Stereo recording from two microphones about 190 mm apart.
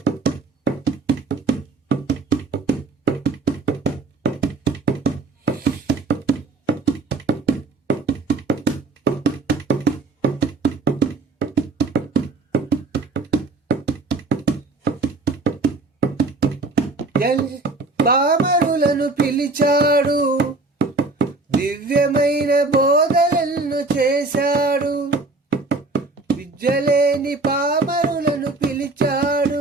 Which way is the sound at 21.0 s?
70° right (ahead or behind).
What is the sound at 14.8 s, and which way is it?
Music, 65° right (ahead or behind).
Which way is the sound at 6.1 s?
65° right (ahead or behind).